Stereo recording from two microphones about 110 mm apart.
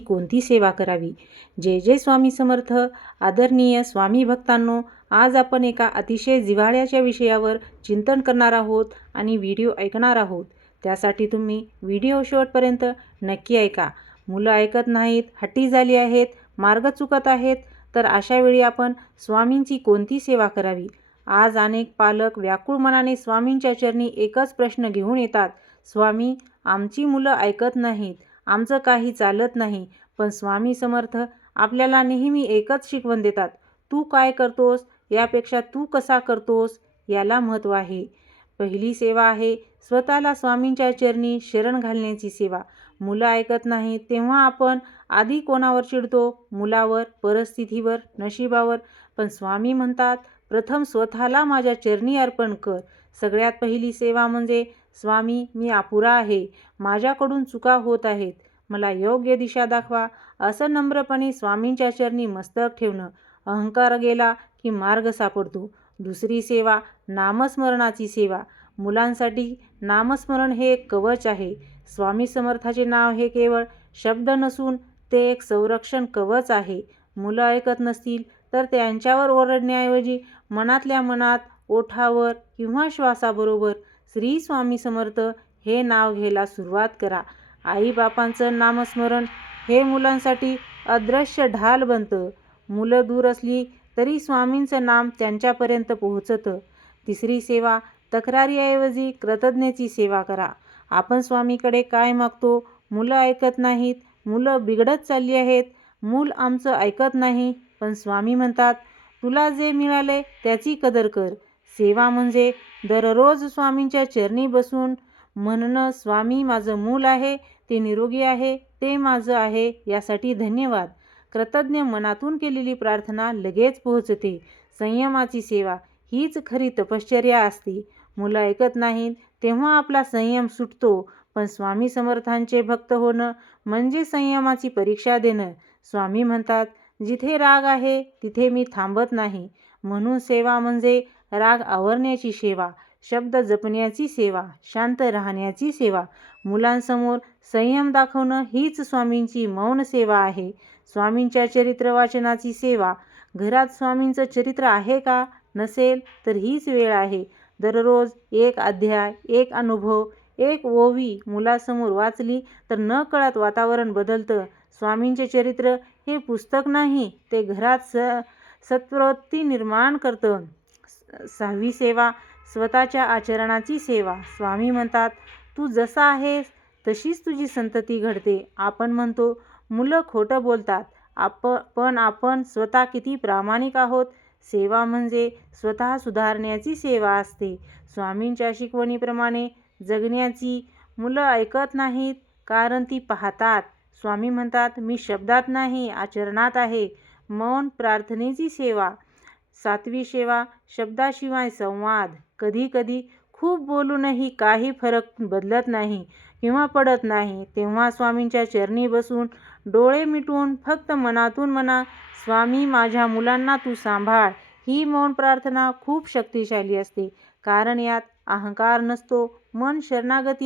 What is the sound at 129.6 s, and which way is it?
Speech, 45° right (ahead or behind).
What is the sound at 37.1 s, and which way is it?
A woman's voice, 50° right (ahead or behind).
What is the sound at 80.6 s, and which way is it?
Speech, 50° right (ahead or behind).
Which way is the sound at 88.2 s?
30° right (ahead or behind).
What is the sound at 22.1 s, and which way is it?
A woman's voice, 40° right (ahead or behind).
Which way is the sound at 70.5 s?
50° right (ahead or behind).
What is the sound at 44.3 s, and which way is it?
Speech, 45° right (ahead or behind).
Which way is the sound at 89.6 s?
55° right (ahead or behind).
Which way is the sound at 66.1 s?
50° right (ahead or behind).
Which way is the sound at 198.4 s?
20° right (ahead or behind).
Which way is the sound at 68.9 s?
50° right (ahead or behind).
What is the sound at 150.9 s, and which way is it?
Speech, 30° right (ahead or behind).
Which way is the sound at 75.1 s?
45° right (ahead or behind).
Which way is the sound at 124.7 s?
40° right (ahead or behind).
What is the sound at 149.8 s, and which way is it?
Speech, 35° right (ahead or behind).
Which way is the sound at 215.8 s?
30° right (ahead or behind).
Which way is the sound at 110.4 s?
50° right (ahead or behind).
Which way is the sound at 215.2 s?
45° right (ahead or behind).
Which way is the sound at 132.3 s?
40° right (ahead or behind).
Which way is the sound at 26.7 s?
25° right (ahead or behind).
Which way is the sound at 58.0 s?
50° right (ahead or behind).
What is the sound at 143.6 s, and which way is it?
A woman's voice, 45° right (ahead or behind).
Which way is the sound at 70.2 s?
30° right (ahead or behind).